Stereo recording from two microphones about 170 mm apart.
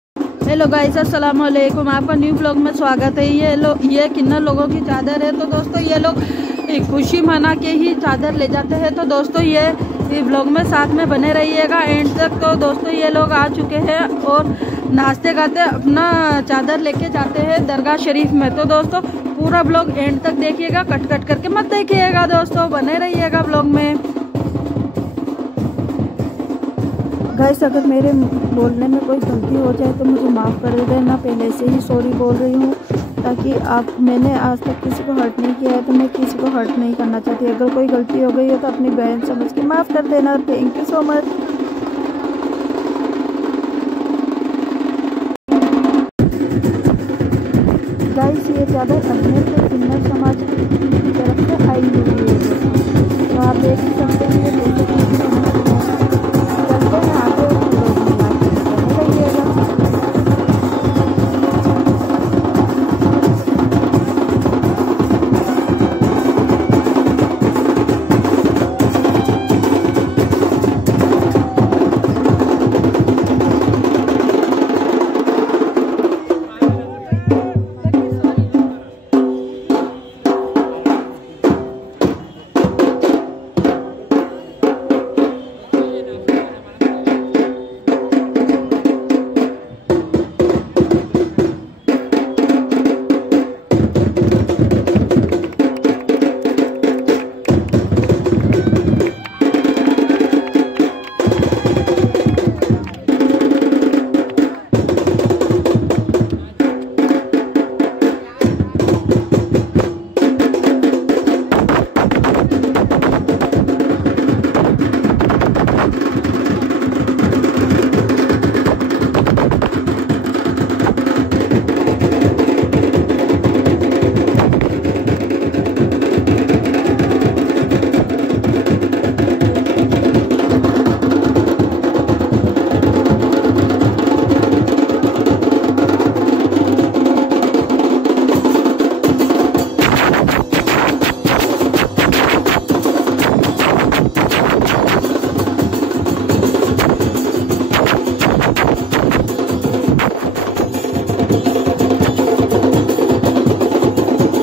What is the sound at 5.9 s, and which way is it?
Speech, 5° right (ahead or behind).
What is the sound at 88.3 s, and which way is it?
Music, 60° right (ahead or behind).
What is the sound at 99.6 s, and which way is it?
Music, 90° right.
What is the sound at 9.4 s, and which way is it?
Speech, 10° left (ahead or behind).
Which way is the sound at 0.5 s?
5° left (ahead or behind).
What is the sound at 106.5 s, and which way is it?
Music, 90° right.